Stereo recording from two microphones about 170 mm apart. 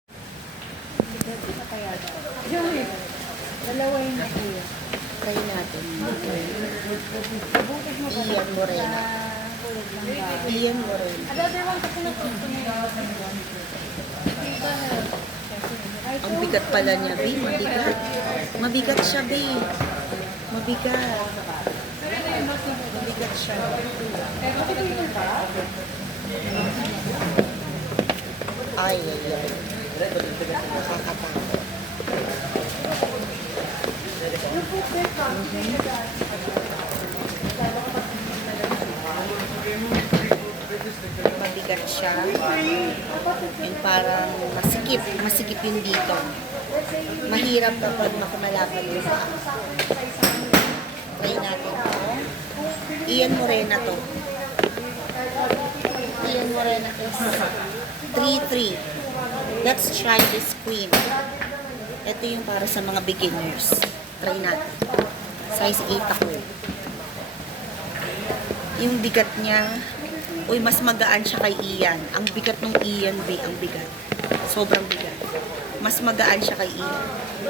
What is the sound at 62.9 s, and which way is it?
A woman's voice, 35° left (ahead or behind).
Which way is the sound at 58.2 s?
30° left (ahead or behind).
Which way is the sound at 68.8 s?
30° left (ahead or behind).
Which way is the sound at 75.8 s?
35° left (ahead or behind).